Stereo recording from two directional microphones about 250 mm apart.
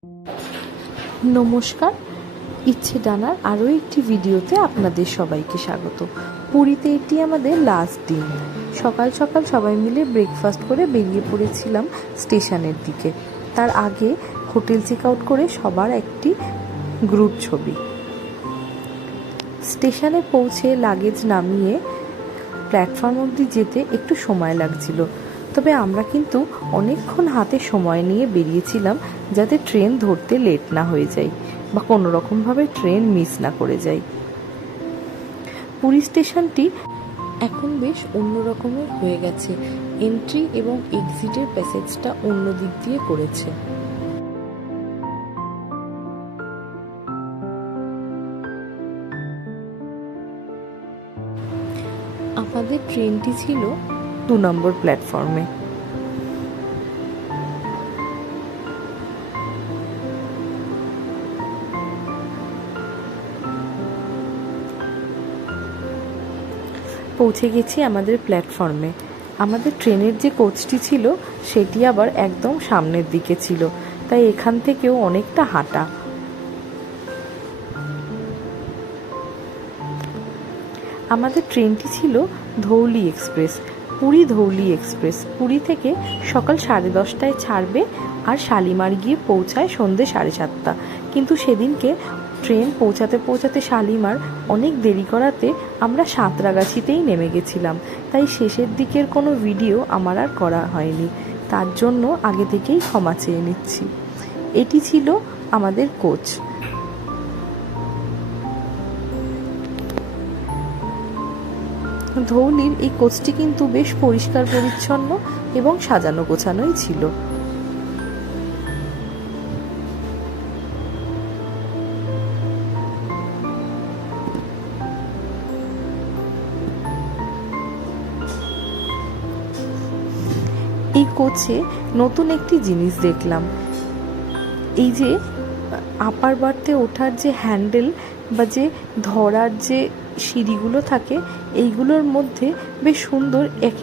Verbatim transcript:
নমস্কার, ইচ্ছে ডানার আরও একটি ভিডিওতে আপনাদের সবাইকে স্বাগত। পুরীতে এটি আমাদের লাস্ট দিন। সকাল সকাল সবাই মিলে ব্রেকফাস্ট করে বেরিয়ে পড়েছিলাম স্টেশনের দিকে। তার আগে হোটেল চেক আউট করে সবার একটি গ্রুপ ছবি। স্টেশনে পৌঁছে লাগেজ নামিয়ে প্ল্যাটফর্ম অবধি যেতে একটু সময় লাগছিল, তবে আমরা কিন্তু অনেকক্ষণ হাতে সময় নিয়ে বেরিয়েছিলাম যাতে ট্রেন ধরতে লেট না হয়ে যায় বা কোনো রকমভাবে ট্রেন মিস না করে যায়। পুরী স্টেশনটি এখন বেশ অন্য রকমের হয়ে গেছে। এন্ট্রি এবং এক্সিটের প্যাসেজটা অন্য দিক দিয়ে করেছে। আমাদের ট্রেনটি ছিল দু নম্বর প্ল্যাটফর্মে। পৌঁছে গেছি আমাদের প্ল্যাটফর্মে। আমাদের ট্রেনের যে কোচটি ছিল সেটি আবার একদম সামনের দিকে ছিল, তাই এখান থেকেও অনেকটা হাঁটা। আমাদের ট্রেনটি ছিল ধৌলি এক্সপ্রেস, পুরী ধৌলি এক্সপ্রেস। পুরী থেকে সকাল সাড়ে দশটায় ছাড়বে আর শালিমার গিয়ে পৌঁছায় সন্ধ্যে সাড়ে সাতটা। কিন্তু সেদিনকে ট্রেন পৌঁছাতে পৌঁছাতে শালিমার অনেক দেরি করাতে আমরা সাঁতরাগাছিতেই নেমে গেছিলাম, তাই শেষের দিকের কোনো ভিডিও আমার আর করা হয়নি। তার জন্য আগে থেকেই ক্ষমা চেয়ে নিচ্ছি। এটি ছিল আমাদের কোচ। ধৌলির এই কোচটি কিন্তু বেশ পরিষ্কার পরিচ্ছন্ন এবং সাজানো গোছানোই ছিল। এই কোচে নতুন একটি জিনিস দেখলাম, এই যে আপার বার্থে ওঠার যে হ্যান্ডেল বা যে ধরার যে সিঁড়িগুলো থাকে, এইগুলোর মধ্যে বেশ সুন্দর এক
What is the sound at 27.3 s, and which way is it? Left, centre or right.
A woman's voice, centre.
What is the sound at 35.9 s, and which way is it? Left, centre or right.
Speech, centre.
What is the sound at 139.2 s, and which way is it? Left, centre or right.
A woman's voice, centre.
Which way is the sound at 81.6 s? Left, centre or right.
Centre.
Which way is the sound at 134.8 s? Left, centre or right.
Centre.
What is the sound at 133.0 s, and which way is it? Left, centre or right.
A woman's voice, centre.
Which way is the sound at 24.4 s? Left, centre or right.
Centre.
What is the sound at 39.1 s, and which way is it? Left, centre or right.
Speech, centre.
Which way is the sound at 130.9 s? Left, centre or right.
Centre.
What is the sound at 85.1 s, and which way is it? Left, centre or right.
Speech, centre.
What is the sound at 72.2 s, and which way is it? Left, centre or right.
Speech, centre.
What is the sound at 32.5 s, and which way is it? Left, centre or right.
Speech, centre.